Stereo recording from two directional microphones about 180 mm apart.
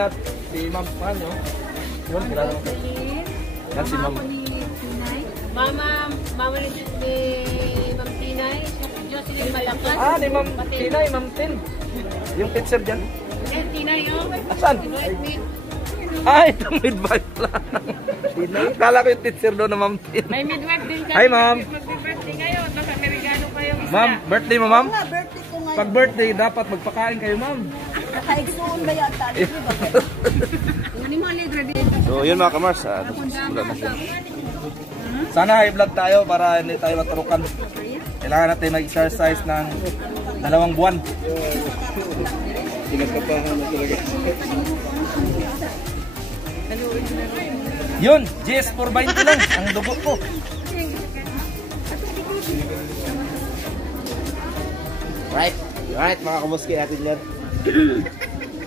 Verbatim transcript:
Si Ma'am ano? Yun, kilala mo. Yan si Ma'am. Mama, mama ni Ma'am Tinay. Jocelyn Malakas. Ah, ni Ma'am Tinay, Ma'am Tin. Yung teacher dyan. Eh, Tinay yun. Asan? Ah, ito midwife lang. Kala ko yung teacher doon na Ma'am Tin. May midwife din ka. Hi, Ma'am. Mag-birthday ngayon. Tapos Amerikano kayo. Ma'am, birthday mo, Ma'am? Oo, birthday ko ngayon. Pag birthday, dapat magpakain kayo, Ma'am. Nakaigsoon ba yan? So, yun mga kamars. Sana high blood tayo para hindi tayo maturukan. Kailangan natin mag-exercise ng dalawang buwan. Yun, G S four twenty lang ang dugo ko. Right, right mga kamuski natin yan.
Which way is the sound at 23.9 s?
Centre (ahead or behind).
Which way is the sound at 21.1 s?
15° left (ahead or behind).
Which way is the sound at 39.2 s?
Centre (ahead or behind).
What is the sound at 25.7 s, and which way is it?
Speech, 15° left (ahead or behind).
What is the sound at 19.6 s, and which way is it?
A man's voice, centre (ahead or behind).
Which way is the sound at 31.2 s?
70° right (ahead or behind).